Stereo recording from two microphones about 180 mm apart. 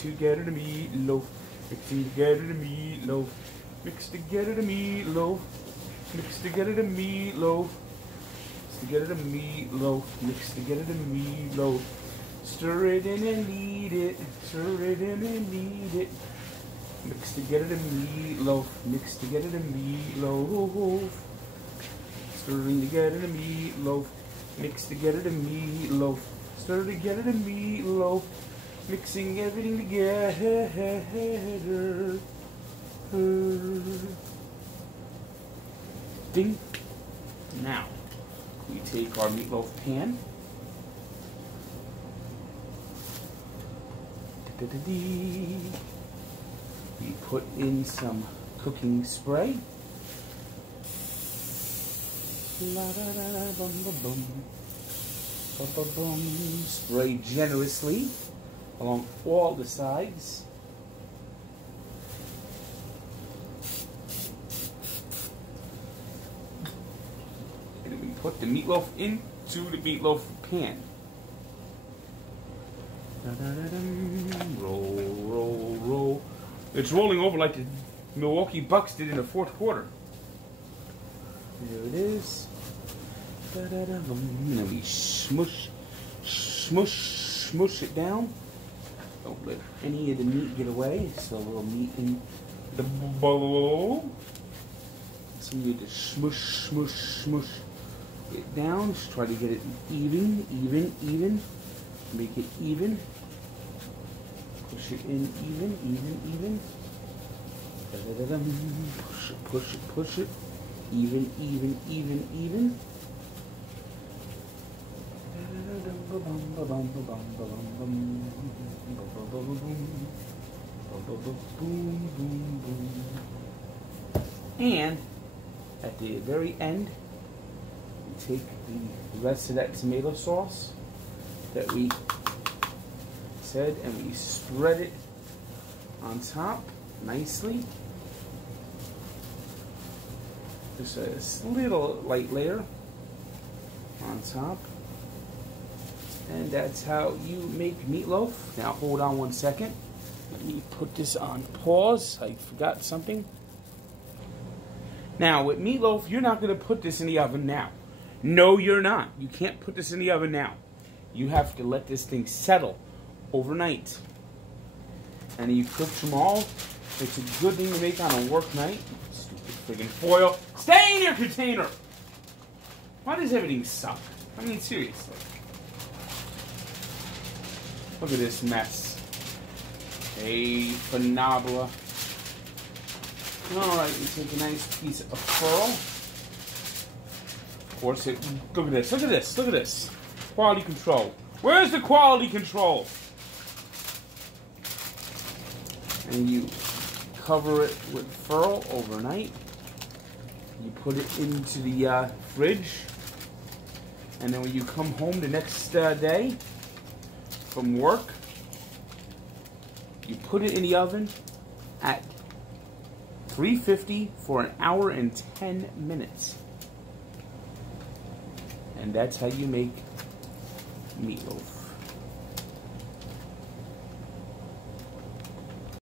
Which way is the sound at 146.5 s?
15° right (ahead or behind).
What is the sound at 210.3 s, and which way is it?
Speech, 15° right (ahead or behind).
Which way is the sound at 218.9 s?
15° right (ahead or behind).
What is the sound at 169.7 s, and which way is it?
Speech, 5° right (ahead or behind).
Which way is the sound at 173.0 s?
10° right (ahead or behind).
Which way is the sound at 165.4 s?
10° right (ahead or behind).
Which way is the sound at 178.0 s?
5° right (ahead or behind).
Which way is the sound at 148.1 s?
20° right (ahead or behind).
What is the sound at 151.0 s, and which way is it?
Speech, 25° right (ahead or behind).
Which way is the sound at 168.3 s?
10° right (ahead or behind).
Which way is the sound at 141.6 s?
15° right (ahead or behind).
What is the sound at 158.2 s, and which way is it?
Speech, 15° right (ahead or behind).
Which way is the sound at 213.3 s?
15° right (ahead or behind).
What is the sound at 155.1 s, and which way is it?
Speech, 10° right (ahead or behind).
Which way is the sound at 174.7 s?
5° right (ahead or behind).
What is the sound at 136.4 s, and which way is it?
Speech, 15° right (ahead or behind).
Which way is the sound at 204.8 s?
10° right (ahead or behind).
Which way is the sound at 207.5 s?
20° left (ahead or behind).